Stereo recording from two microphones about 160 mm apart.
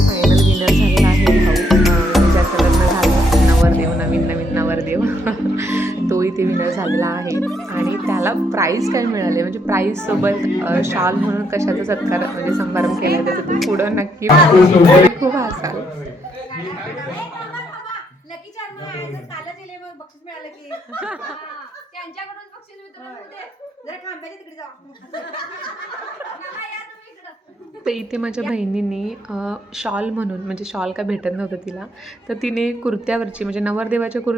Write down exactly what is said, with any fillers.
Final winner झालेला आहे भाऊ, ज्या कलरनं घालून नवरदेव, नवीन नवीन नवरदेव तो इथे विनर झालेला आहे. आणि त्याला प्राईज काय मिळाले म्हणजे प्राईजसोबत शाल म्हणून कशाचा सत्कार म्हणजे समारंभ केला आहे त्याचं ते पुढं नक्की खूप हसाल. त्यांच्याकडून बक्षीस वितरण होते, जरा खांब्याच्या तिकडे जाऊ. तर इथे माझ्या बहिणींनी शॉल म्हणून म्हणजे शॉल का भेटत नव्हतं तिला, तर तिने कुर्त्यावरची म्हणजे नवरदेवाच्या कुर्त्या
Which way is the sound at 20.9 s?
5° right (ahead or behind).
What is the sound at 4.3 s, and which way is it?
Music, 15° right (ahead or behind).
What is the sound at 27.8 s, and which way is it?
A woman's voice, 5° right (ahead or behind).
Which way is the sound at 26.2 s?
15° right (ahead or behind).